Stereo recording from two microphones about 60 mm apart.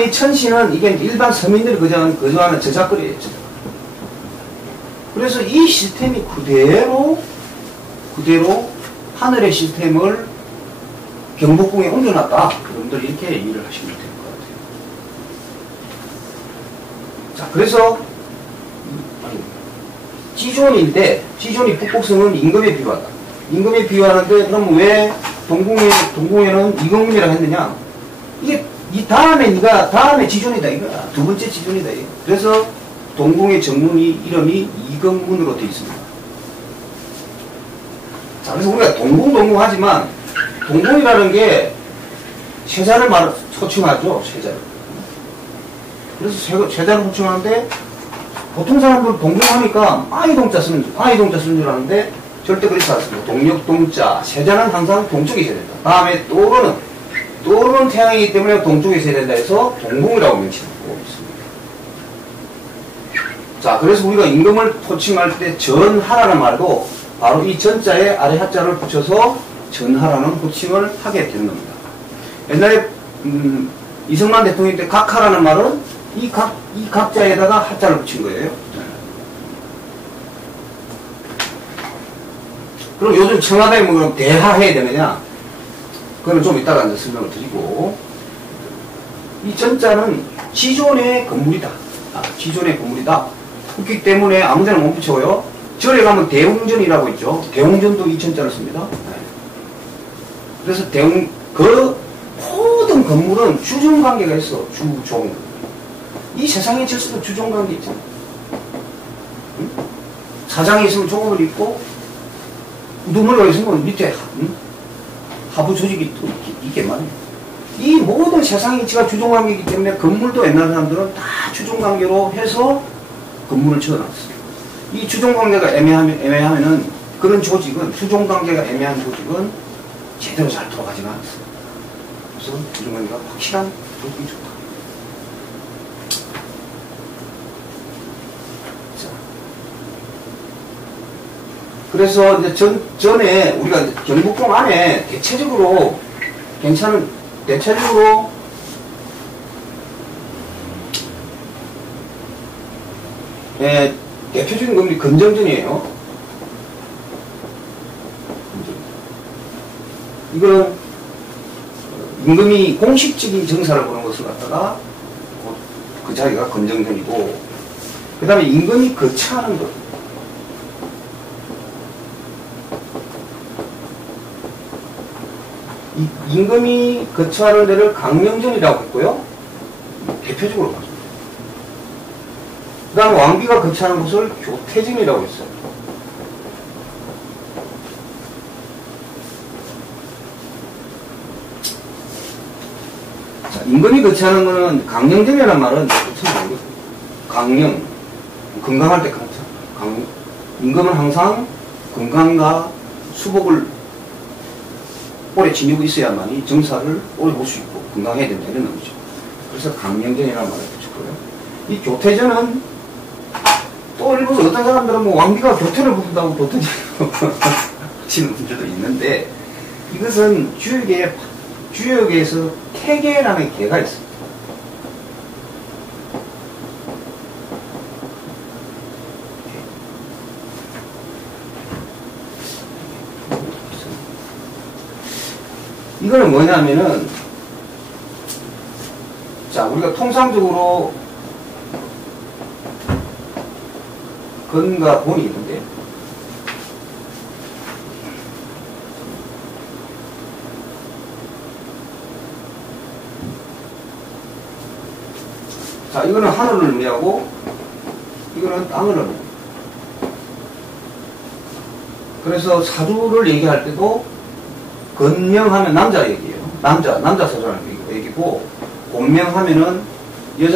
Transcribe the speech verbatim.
천시는 이게 일반 서민들이 거주하는, 거주하는 저작거리예요. 그래서 이 시스템이 그대로 그대로 하늘의 시스템을 경복궁에 옮겨놨다. 여러분들 이렇게 이해를 하시면 될 것 같아요. 자, 그래서 지존일 때, 지존이 북곡성은 임금에 비유하다. 임금에 비유하는데, 그럼 왜 동궁에, 동궁에는 이금이라고 했느냐? 이게, 이 다음에, 니가, 다음에 지존이다, 이거야. 두 번째 지존이다, 이거. 그래서 동궁의 정문이, 이름이 이금문으로 되어 있습니다. 자, 그래서 우리가 동궁, 동궁 하지만, 동궁이라는 게, 세자를 말, 호칭하죠, 세자를. 그래서 세자를 호칭하는데, 보통 사람들 동궁하니까 아이동자 쓰는 줄, 아이동자 쓰는 줄 아는데 절대 그렇지 않습니다. 동력동자, 세자는 항상 동쪽에 있어야 된다. 다음에 또는, 또는 태양이기 때문에 동쪽에 있어야 된다 해서 동궁이라고 명칭하고 있습니다. 자, 그래서 우리가 임금을 호칭할 때 전하라는 말도 바로 이 전자에 아래 하자를 붙여서 전하라는 호칭을 하게 되는 겁니다. 옛날에, 음, 이승만 대통령 때 각하라는 말은 이 각, 이 각자에다가 하자를 붙인 거예요. 그럼 요즘 청와대에 뭐 그럼 대하 해야 되느냐? 그거는 좀 이따가 이제 설명을 드리고, 이 전자는 지존의 건물이다. 아, 지존의 건물이다. 그렇기 때문에 아무 데나 못 붙여요. 절에 가면 대웅전이라고 있죠. 대웅전도 이 전자를 씁니다. 네. 그래서 대웅, 그 모든 건물은 주종관계가 있어. 주종. 이 세상의 질서도 주종관계 있잖아. 응? 사장이 있으면 종업을 있고, 우두머리가 있으면 밑에 응? 하부 조직이 또 있게 말이야. 이 모든 세상의 이치가 주종관계이기 때문에 건물도 옛날 사람들은 다 주종관계로 해서 건물을 지어놨어요. 이 주종관계가 애매하면, 애매하면은 그런 조직은, 주종관계가 애매한 조직은 제대로 잘 돌아가지가 않았어요. 그래서 주종관계가 확실한 조직이 좋다. 그래서 이제 전, 전에 우리가 경복궁 안에 대체적으로 괜찮은, 대체적으로 예, 대표적인 건물이 건정전이에요. 이거는 임금이 공식적인 정사를 보는 것을 갖다가 그 자리가 건정전이고, 그 다음에 임금이 거처하는 것. 임금이 거처하는 데를 강령전이라고 했고요. 대표적으로 가죠. 그 다음 왕비가 거처하는 곳을 교태전이라고 했어요. 자, 임금이 거처하는 거는 강령전이라는 말은 강령, 건강할 때 강자. 강, 임금은 항상 건강과 수복을 오래 지니고 있어야만이 정사를 오래 볼 수 있고 건강해야 된다 이런 의미죠. 그래서 강령전이라는 말을 붙였고요. 이 교태전은 또 일본 어떤 사람들은 뭐 왕비가 교태를 부른다고 교태전이라고 하시는 분들도 있는데, 이것은 주역에, 주역에서 태계라는 계가 있습니다. 이거는 뭐냐면은, 자, 우리가 통상적으로 건과 본이 있는데, 자, 이거는 하늘을 의미하고, 이거는 땅을 의미합니다. 그래서 사주를 얘기할 때도 건명하면 남자 얘기예요. 남자, 남자 사주라는 얘기고, 본명하면은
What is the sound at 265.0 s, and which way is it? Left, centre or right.
Speech, left.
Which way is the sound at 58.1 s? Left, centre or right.
Centre.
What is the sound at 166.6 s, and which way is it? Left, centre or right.
A man's voice, centre.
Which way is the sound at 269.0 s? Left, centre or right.
Centre.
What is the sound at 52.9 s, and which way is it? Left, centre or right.
Speech, centre.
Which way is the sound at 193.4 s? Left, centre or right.
Centre.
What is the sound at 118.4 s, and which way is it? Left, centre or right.
Speech, centre.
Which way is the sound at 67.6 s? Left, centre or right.
Left.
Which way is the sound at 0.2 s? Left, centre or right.
Left.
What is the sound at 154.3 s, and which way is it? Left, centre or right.
Speech, left.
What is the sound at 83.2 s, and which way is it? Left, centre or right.
Speech, left.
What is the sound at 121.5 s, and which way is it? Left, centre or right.
Speech, left.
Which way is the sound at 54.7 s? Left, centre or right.
Left.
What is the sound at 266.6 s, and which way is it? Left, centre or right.
A man's voice, centre.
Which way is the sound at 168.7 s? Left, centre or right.
Centre.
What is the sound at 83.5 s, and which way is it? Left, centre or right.
Speech, centre.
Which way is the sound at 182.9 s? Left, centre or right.
Centre.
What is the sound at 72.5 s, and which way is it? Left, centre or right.
Speech, centre.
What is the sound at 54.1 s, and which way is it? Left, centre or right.
Speech, centre.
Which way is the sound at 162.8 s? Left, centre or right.
Left.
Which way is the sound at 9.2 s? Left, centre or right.
Centre.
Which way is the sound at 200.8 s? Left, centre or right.
Centre.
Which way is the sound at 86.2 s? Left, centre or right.
Centre.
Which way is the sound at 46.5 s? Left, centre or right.
Centre.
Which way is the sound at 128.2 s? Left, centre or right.
Centre.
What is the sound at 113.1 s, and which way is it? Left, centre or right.
Speech, left.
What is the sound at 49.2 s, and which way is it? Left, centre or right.
Speech, left.